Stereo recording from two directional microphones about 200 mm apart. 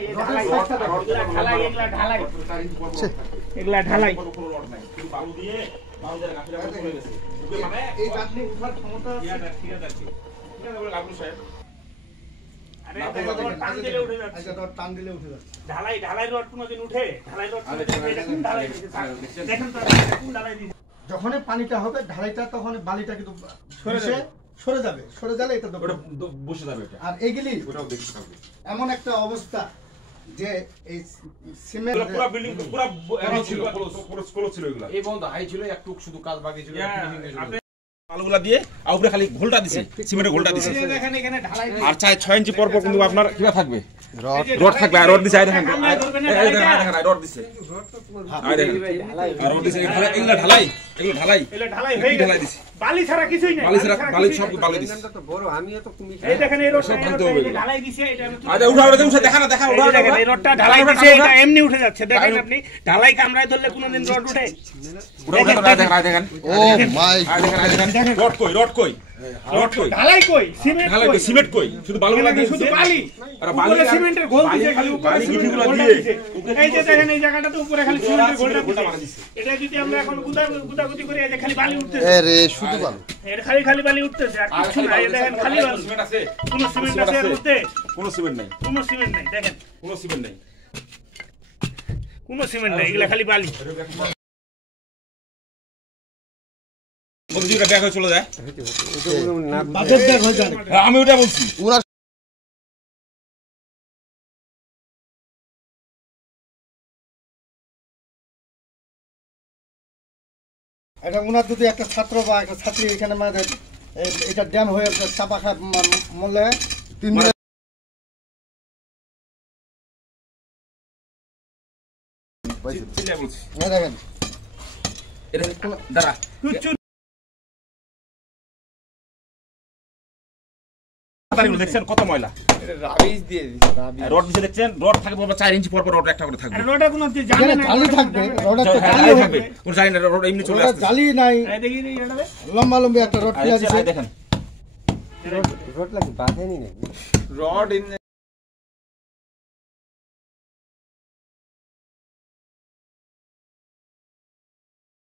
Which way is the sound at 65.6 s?
15° left (ahead or behind).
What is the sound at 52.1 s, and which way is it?
A man's voice, 55° left (ahead or behind).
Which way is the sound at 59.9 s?
55° left (ahead or behind).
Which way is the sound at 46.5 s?
15° right (ahead or behind).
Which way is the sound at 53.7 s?
55° left (ahead or behind).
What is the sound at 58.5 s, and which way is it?
A man's voice, 20° right (ahead or behind).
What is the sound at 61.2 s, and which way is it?
A man's voice, 55° left (ahead or behind).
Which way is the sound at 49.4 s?
50° left (ahead or behind).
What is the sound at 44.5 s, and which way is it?
Speech, 25° left (ahead or behind).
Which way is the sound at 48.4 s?
25° left (ahead or behind).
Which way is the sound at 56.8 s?
55° left (ahead or behind).